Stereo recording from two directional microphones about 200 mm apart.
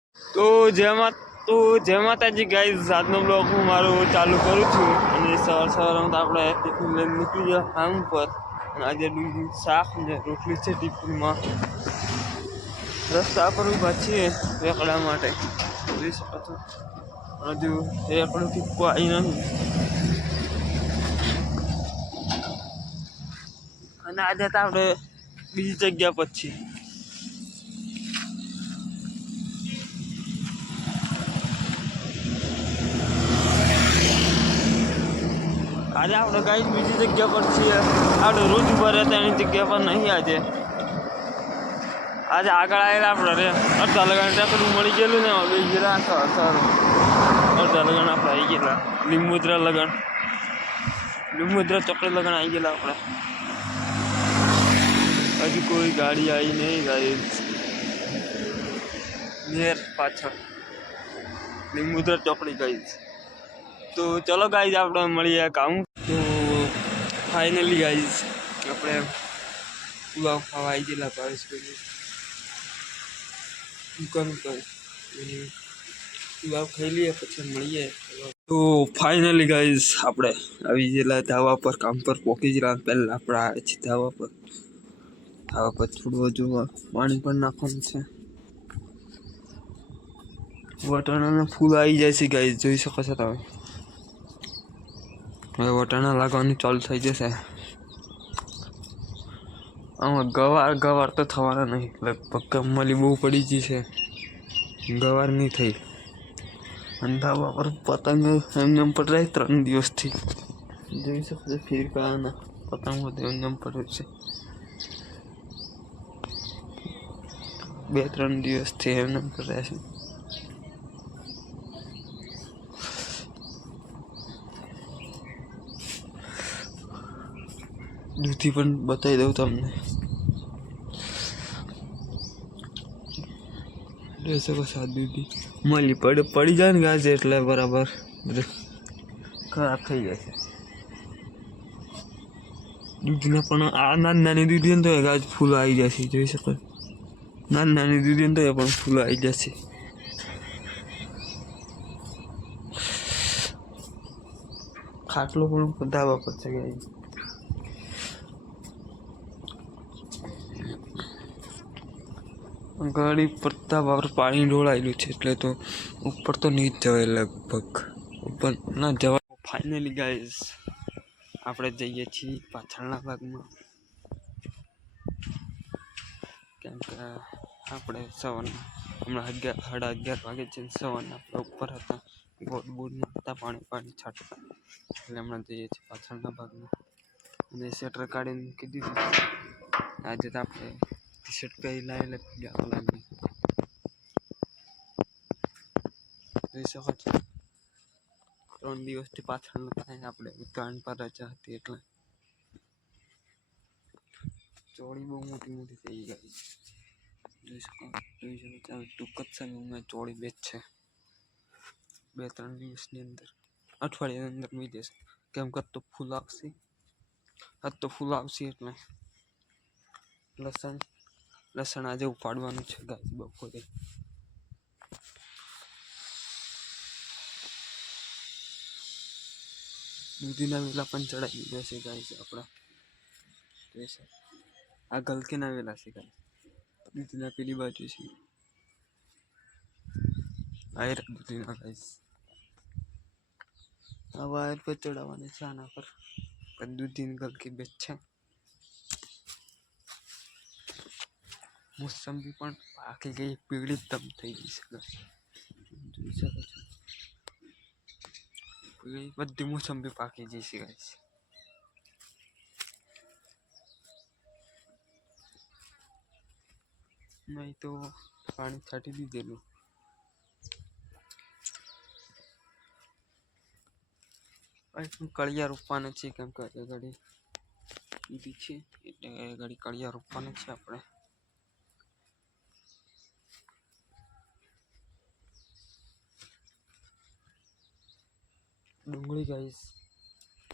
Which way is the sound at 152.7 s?
5° right (ahead or behind).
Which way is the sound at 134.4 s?
20° left (ahead or behind).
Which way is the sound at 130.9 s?
10° right (ahead or behind).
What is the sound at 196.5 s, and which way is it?
Speech, 10° right (ahead or behind).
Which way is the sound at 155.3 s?
35° left (ahead or behind).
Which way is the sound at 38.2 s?
5° left (ahead or behind).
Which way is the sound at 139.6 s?
20° left (ahead or behind).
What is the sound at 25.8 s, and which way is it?
Speech, centre (ahead or behind).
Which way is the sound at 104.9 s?
30° left (ahead or behind).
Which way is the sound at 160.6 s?
Centre (ahead or behind).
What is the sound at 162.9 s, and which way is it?
A man's voice, centre (ahead or behind).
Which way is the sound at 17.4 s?
5° right (ahead or behind).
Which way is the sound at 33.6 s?
60° right (ahead or behind).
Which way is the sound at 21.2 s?
70° right (ahead or behind).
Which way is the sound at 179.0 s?
5° right (ahead or behind).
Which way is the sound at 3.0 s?
30° left (ahead or behind).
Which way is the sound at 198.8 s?
Centre (ahead or behind).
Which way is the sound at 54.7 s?
60° right (ahead or behind).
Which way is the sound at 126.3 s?
5° right (ahead or behind).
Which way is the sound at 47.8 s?
5° right (ahead or behind).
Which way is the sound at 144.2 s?
10° left (ahead or behind).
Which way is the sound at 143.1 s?
30° left (ahead or behind).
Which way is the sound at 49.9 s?
40° right (ahead or behind).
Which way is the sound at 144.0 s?
20° left (ahead or behind).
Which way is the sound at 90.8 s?
15° left (ahead or behind).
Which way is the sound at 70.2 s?
5° right (ahead or behind).